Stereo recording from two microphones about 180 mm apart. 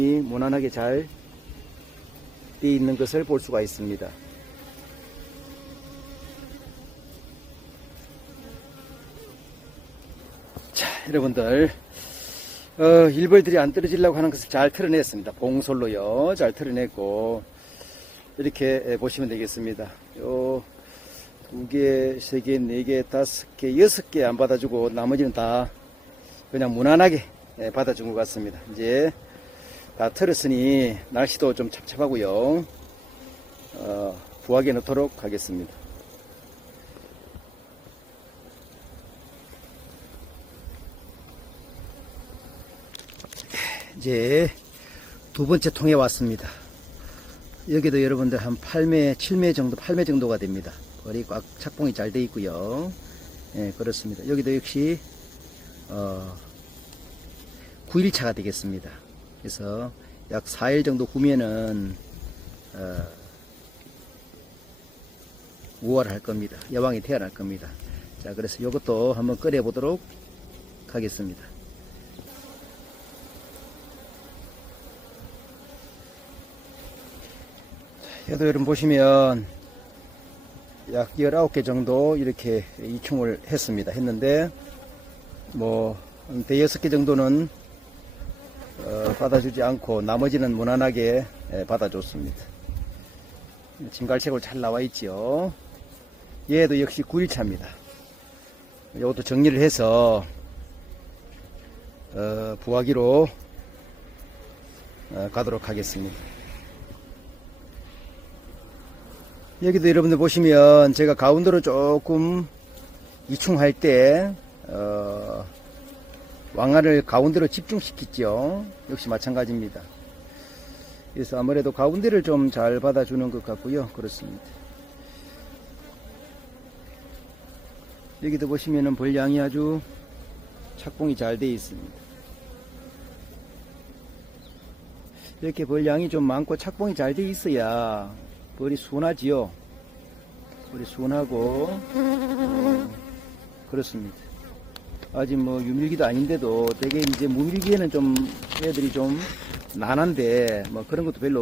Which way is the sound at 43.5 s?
10° left (ahead or behind).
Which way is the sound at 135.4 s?
10° right (ahead or behind).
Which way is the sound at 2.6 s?
15° right (ahead or behind).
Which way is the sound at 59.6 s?
Centre (ahead or behind).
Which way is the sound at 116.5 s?
10° right (ahead or behind).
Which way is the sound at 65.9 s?
Centre (ahead or behind).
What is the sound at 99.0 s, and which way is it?
A man's voice, 10° right (ahead or behind).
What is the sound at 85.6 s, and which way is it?
Speech, 15° right (ahead or behind).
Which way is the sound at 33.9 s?
10° right (ahead or behind).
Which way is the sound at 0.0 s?
15° right (ahead or behind).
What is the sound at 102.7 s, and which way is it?
A man's voice, 15° right (ahead or behind).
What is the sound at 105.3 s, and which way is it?
A man's voice, 15° right (ahead or behind).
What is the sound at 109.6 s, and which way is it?
Speech, 15° right (ahead or behind).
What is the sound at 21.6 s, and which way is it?
Speech, 10° right (ahead or behind).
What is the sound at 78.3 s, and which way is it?
Speech, 10° right (ahead or behind).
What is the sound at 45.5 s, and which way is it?
Speech, 5° left (ahead or behind).